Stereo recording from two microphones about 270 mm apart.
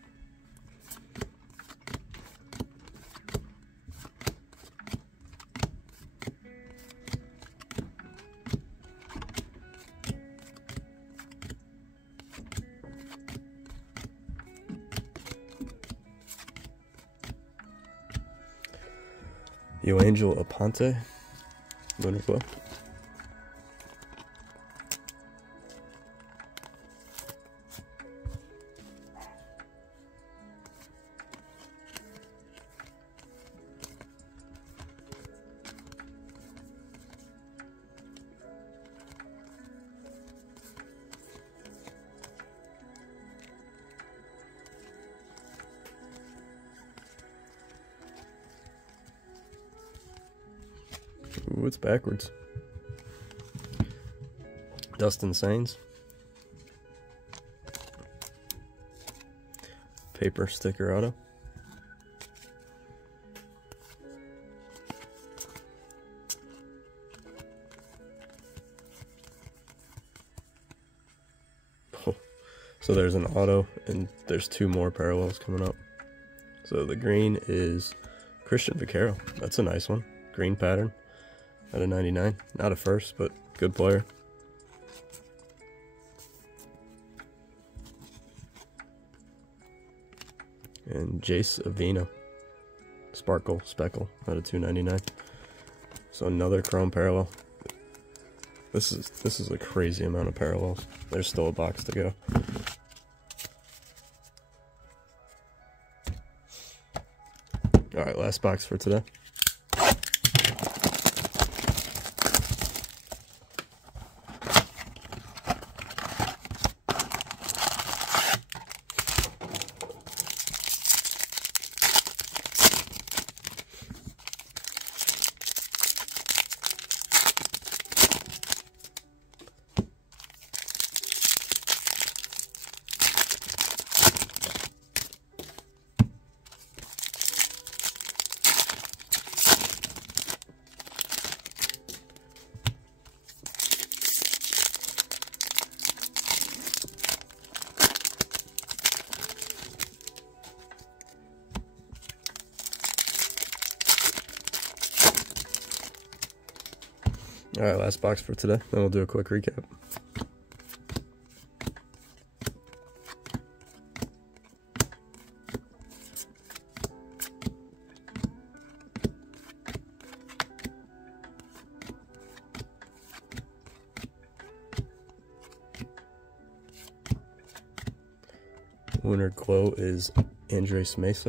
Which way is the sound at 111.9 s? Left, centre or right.
Centre.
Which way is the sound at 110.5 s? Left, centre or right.
Centre.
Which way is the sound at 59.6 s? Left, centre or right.
Centre.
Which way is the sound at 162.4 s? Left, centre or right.
Centre.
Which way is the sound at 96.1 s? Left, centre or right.
Centre.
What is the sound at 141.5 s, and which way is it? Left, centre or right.
Typewriter, left.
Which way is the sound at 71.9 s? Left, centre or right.
Centre.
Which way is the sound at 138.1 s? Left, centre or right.
Centre.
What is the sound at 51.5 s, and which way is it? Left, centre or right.
Speech, centre.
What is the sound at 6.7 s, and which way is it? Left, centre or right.
Shuffling cards, centre.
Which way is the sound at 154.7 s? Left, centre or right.
Centre.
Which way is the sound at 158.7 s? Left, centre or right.
Centre.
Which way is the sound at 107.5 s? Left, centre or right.
Centre.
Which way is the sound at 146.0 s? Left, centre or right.
Centre.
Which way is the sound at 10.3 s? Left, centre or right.
Centre.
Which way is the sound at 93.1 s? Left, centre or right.
Centre.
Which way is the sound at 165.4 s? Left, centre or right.
Centre.